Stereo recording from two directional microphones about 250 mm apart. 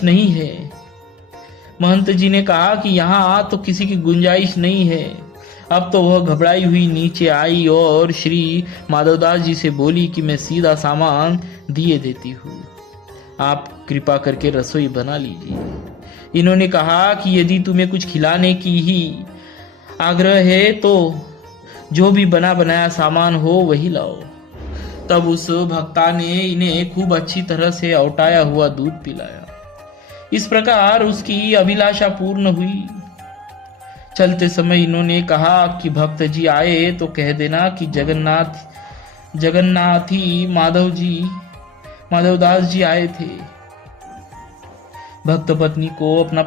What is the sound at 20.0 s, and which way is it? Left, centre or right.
A man's voice, left.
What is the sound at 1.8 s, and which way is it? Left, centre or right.
A man's voice, left.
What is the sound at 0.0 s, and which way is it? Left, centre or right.
A man's voice, left.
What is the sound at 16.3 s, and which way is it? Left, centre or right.
A man's voice, left.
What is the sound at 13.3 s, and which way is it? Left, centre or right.
A man's voice, left.